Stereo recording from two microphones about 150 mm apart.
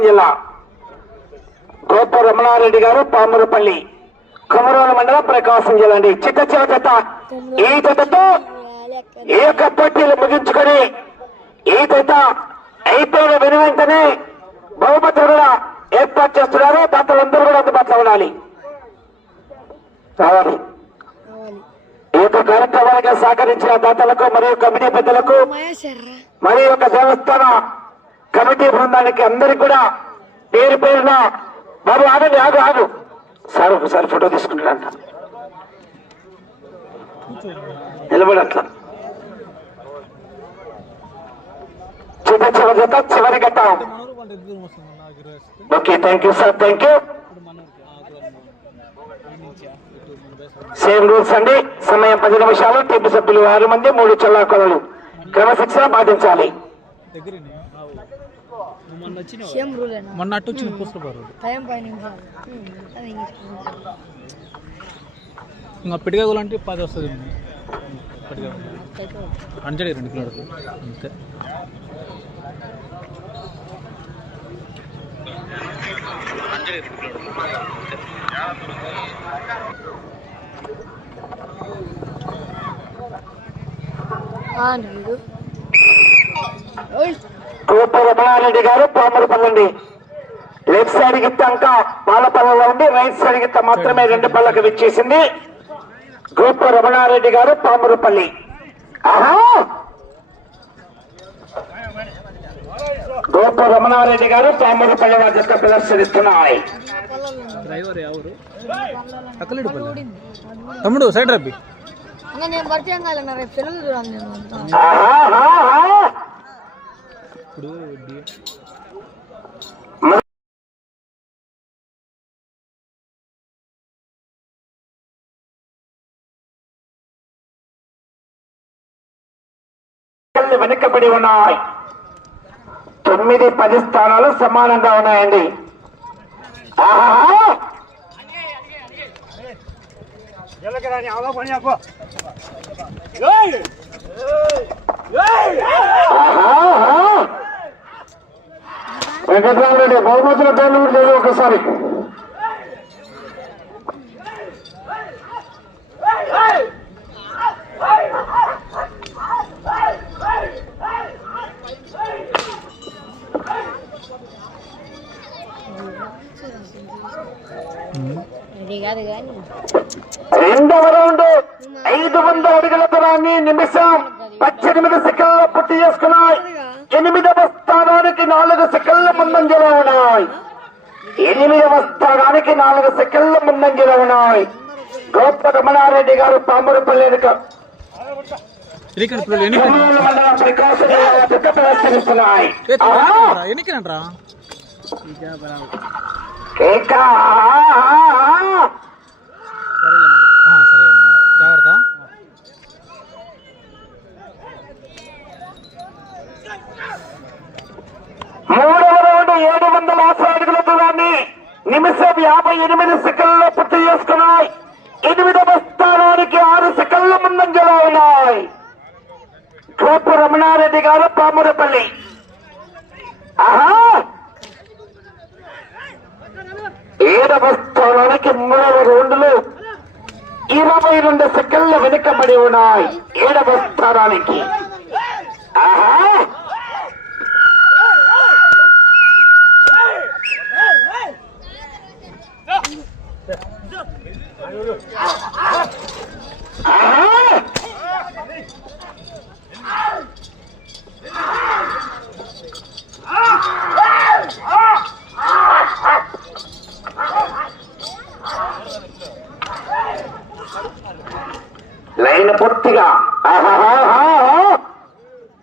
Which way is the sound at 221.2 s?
20° right (ahead or behind).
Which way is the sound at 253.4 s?
Centre (ahead or behind).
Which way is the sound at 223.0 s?
20° right (ahead or behind).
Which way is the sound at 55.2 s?
Centre (ahead or behind).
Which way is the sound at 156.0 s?
Centre (ahead or behind).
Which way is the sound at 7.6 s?
20° left (ahead or behind).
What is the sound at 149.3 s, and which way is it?
A man's voice, 30° left (ahead or behind).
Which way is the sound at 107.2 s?
40° right (ahead or behind).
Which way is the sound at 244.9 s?
25° right (ahead or behind).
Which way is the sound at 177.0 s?
20° left (ahead or behind).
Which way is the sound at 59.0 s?
50° left (ahead or behind).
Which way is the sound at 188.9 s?
10° right (ahead or behind).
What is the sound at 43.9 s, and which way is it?
Music, 25° left (ahead or behind).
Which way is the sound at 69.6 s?
5° left (ahead or behind).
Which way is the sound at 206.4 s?
Centre (ahead or behind).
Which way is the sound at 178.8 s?
20° left (ahead or behind).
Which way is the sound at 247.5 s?
15° left (ahead or behind).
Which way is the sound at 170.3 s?
20° left (ahead or behind).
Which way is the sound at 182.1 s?
20° left (ahead or behind).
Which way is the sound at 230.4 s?
30° right (ahead or behind).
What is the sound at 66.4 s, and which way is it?
Speech, 15° left (ahead or behind).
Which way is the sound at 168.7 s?
35° right (ahead or behind).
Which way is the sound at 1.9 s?
20° left (ahead or behind).